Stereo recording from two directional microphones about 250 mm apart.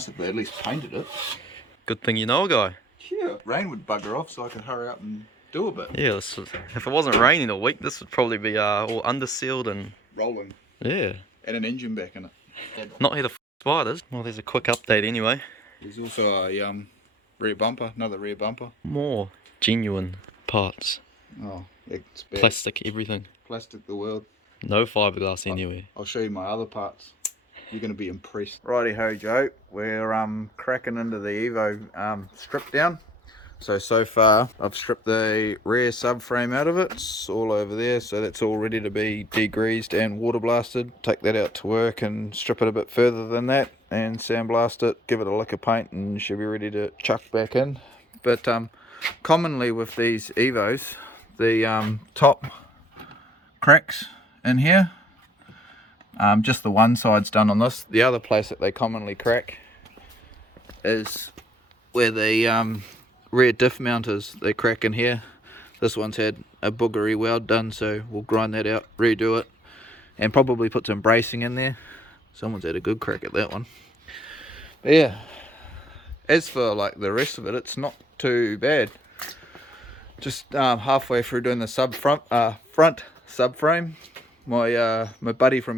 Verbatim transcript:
They at least painted it. Good thing you know a guy. Yeah, rain would bugger off so I could hurry up and do a bit. Yeah, this was, if it wasn't raining a week, this would probably be uh, all undersealed and... rolling. Yeah. And an engine back in it. Not here to f spiders. Well, there's a quick update anyway. There's also a um, rear bumper, another rear bumper. More genuine parts. Oh, it's bad. Plastic, everything. Plastic the world. No fiberglass anywhere. I'll show you my other parts. You're going to be impressed. Righty ho Joe, we're um, cracking into the Evo um, strip down. So, so far I've stripped the rear subframe out of it. It's all over there, so that's all ready to be degreased and water blasted. Take that out to work and strip it a bit further than that and sandblast it, give it a lick of paint and should be ready to chuck back in. But um, commonly with these Evos, the um, top cracks in here, um, just the one side's done on this. The other place that they commonly crack is where the um, rear diff mount is. They crack in here. This one's had a boogery weld done, so we'll grind that out, redo it, and probably put some bracing in there. Someone's had a good crack at that one. But yeah, as for like the rest of it, it's not too bad. Just um, halfway through doing the sub front uh, front subframe, my uh, my buddy from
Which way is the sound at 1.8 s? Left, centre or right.
Centre.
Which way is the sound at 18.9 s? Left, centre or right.
Centre.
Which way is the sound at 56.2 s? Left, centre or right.
Centre.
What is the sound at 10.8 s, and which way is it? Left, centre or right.
Speech, left.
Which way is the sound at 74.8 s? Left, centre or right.
Centre.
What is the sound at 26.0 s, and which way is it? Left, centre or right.
Speech, centre.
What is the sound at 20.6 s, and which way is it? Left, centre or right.
Speech, left.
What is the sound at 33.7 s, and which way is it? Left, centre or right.
Speech, left.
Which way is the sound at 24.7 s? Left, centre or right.
Left.